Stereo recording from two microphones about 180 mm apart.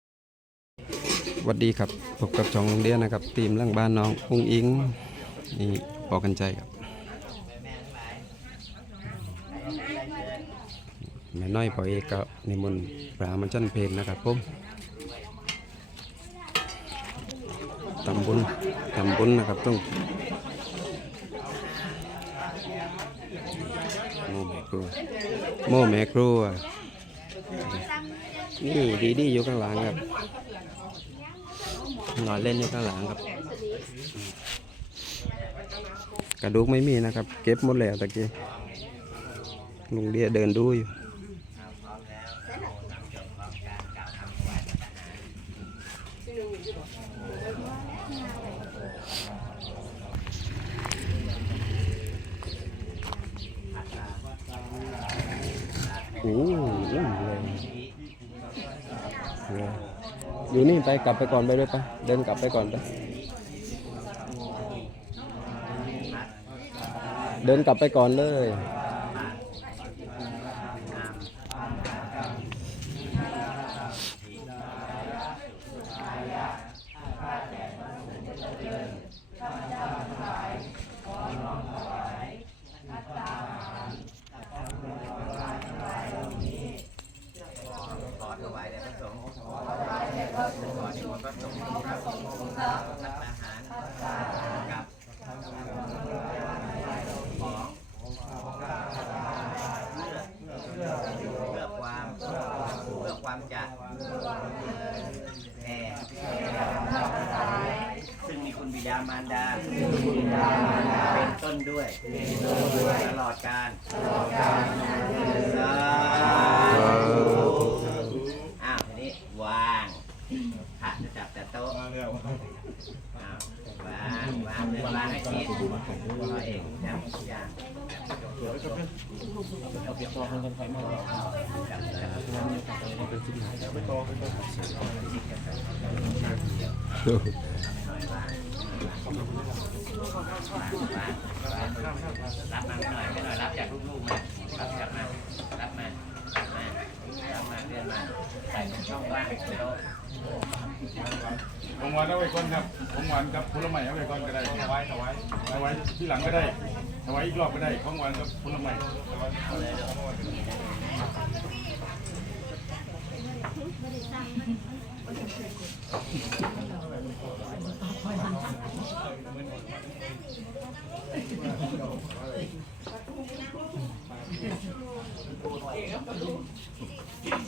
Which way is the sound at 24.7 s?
Centre (ahead or behind).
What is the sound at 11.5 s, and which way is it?
Speech, centre (ahead or behind).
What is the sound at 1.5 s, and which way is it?
Speech, centre (ahead or behind).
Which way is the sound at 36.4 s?
15° left (ahead or behind).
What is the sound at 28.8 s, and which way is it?
Speech, 5° left (ahead or behind).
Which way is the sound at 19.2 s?
15° left (ahead or behind).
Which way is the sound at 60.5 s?
25° left (ahead or behind).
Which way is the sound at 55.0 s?
60° left (ahead or behind).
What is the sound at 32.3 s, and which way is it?
Speech, centre (ahead or behind).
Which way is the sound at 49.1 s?
Centre (ahead or behind).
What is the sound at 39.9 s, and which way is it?
Speech, 5° right (ahead or behind).